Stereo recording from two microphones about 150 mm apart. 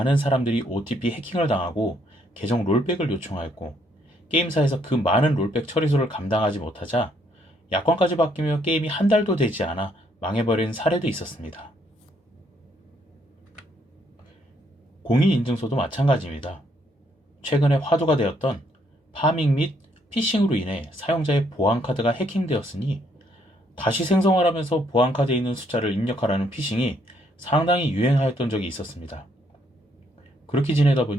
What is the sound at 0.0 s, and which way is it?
Speech, 35° left (ahead or behind).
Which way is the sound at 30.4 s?
35° left (ahead or behind).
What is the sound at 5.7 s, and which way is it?
Speech, 45° left (ahead or behind).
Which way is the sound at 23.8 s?
40° left (ahead or behind).